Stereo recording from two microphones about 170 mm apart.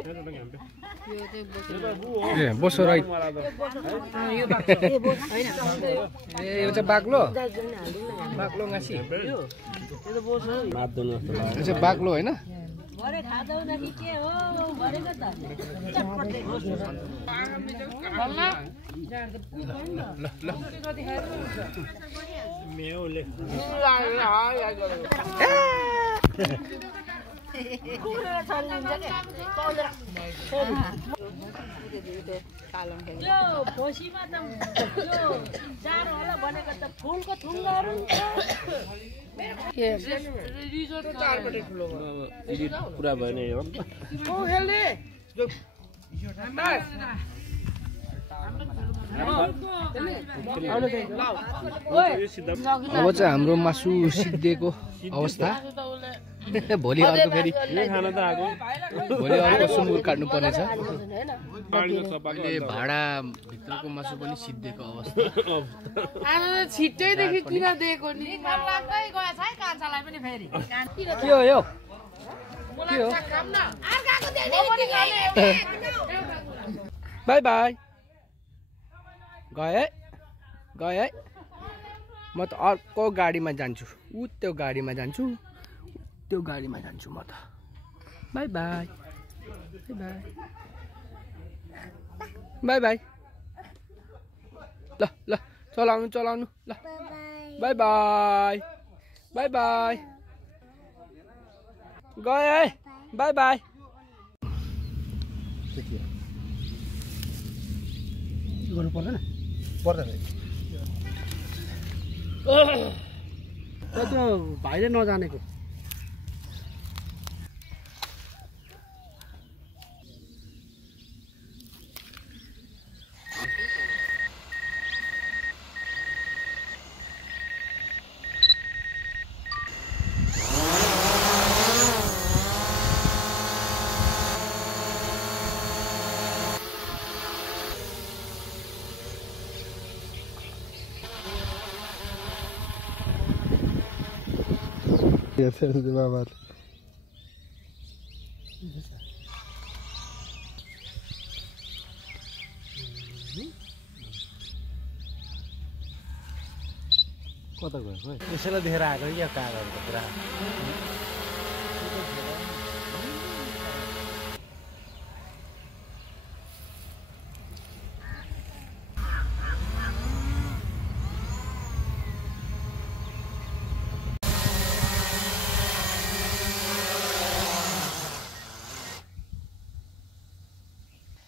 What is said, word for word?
ए बोसो राई यो बाक्लो हैन ए यो चाहिँ बाक्लो बाक्लो गासी यो त बोसो माद्दो न जस्तो लाग्यो यो चाहिँ बाक्लो हैन भरे खादौ न कि के हो भरेको त चटपटे बल्ला ल ल कति खाएको मेउले कुकुरले छल्लिन्छ के पाउँदैन कालम खेल्छ यो फोसीमा त यो जारो होला भनेको त फुलको थुङ्गाहरु के रिजोर्ट चारपटे ठुलो एडिट पुरा भएन यो ओ खेल्ने अब चाहिँ हाम्रो मासु सिद्धिएको अवस्था भोलि अर्को फेरि खाना त आको भोलि अर्को सुँगुर काट्नु पर्ने छ अहिले भाडा भित्रको मासु पनि सिद्धिएको अवस्था आज छिट्टै देखि किन दिएको नि लाग्दै गएछ है कान्छालाई पनि फेरि के हो यो के हो अर्काको देख्ने बाइ बाइ गए गए म त अर्को गाडीमा जान्छु उ त्यो गाडीमा जान्छु त्यो गाडीमा जान्छु म त bye bye bye bye bye ल ल चलाउनु चलाउनु ल बाइ बाइ बाइ बाइ गए बाइ बाइ गर्नु पर्दैन पर्दैन त्यो भाइले नजानेको Yes, de babar. कता गयो खै यसैलाई देखेर आएको कि कागजको कुरा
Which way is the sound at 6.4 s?
Centre (ahead or behind).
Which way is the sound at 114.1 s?
75° right (ahead or behind).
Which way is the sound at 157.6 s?
30° left (ahead or behind).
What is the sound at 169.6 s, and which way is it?
Vehicle, 20° left (ahead or behind).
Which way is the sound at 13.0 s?
60° left (ahead or behind).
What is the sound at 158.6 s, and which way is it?
Speech, 35° right (ahead or behind).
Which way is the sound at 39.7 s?
50° left (ahead or behind).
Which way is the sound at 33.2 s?
90° left.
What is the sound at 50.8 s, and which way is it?
Speech, 65° right (ahead or behind).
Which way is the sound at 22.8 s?
50° left (ahead or behind).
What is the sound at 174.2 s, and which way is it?
Vehicle, centre (ahead or behind).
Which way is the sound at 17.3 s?
60° left (ahead or behind).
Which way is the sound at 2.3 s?
Centre (ahead or behind).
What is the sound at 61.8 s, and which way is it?
Speech, 45° right (ahead or behind).